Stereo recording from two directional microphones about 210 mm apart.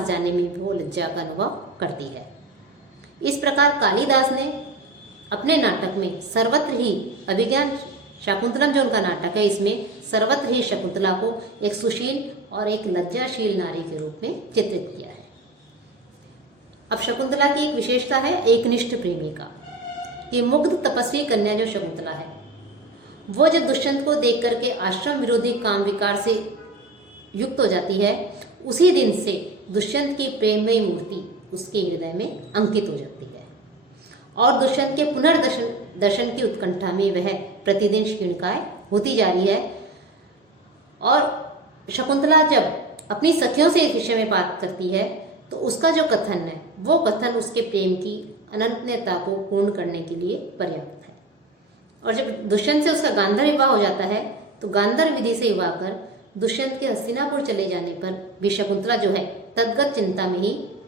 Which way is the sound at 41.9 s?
50° right (ahead or behind).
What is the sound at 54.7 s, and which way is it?
A woman's voice, 55° right (ahead or behind).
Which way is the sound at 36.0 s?
50° right (ahead or behind).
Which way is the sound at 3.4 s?
50° right (ahead or behind).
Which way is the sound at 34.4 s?
50° right (ahead or behind).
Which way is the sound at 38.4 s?
55° right (ahead or behind).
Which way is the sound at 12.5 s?
50° right (ahead or behind).